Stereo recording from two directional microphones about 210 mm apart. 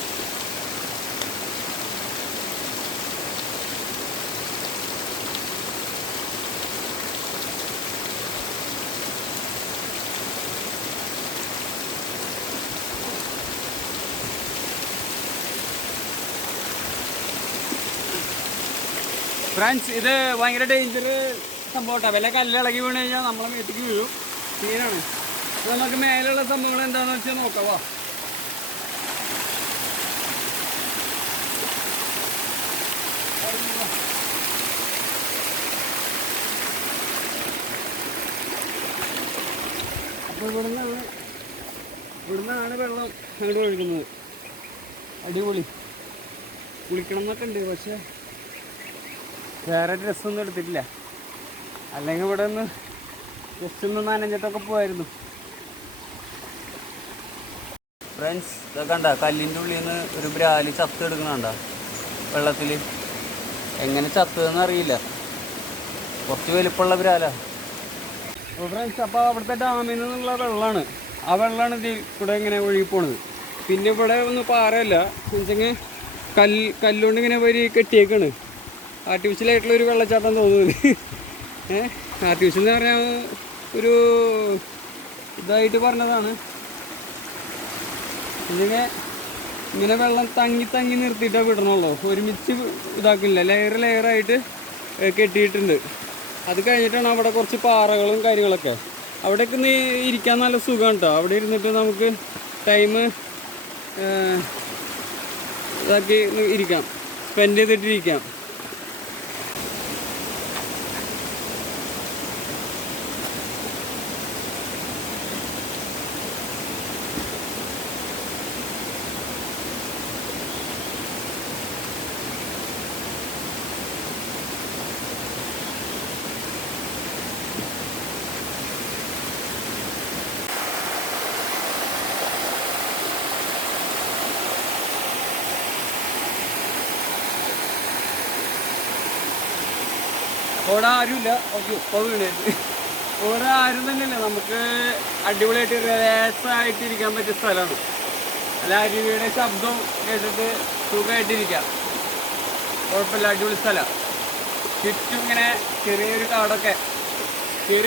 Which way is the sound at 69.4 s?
Centre (ahead or behind).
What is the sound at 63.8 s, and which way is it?
Speech, 15° left (ahead or behind).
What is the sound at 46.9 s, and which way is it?
Speech, 45° right (ahead or behind).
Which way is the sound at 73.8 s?
55° left (ahead or behind).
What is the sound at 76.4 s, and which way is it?
Speech, 50° left (ahead or behind).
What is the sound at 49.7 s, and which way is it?
Speech, 15° right (ahead or behind).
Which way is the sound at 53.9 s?
15° right (ahead or behind).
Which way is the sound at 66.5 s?
15° left (ahead or behind).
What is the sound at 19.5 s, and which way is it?
Speech, centre (ahead or behind).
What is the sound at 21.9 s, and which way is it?
Speech, 30° left (ahead or behind).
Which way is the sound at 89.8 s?
45° left (ahead or behind).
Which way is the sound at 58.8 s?
10° left (ahead or behind).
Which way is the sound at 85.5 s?
55° left (ahead or behind).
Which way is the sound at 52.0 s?
5° right (ahead or behind).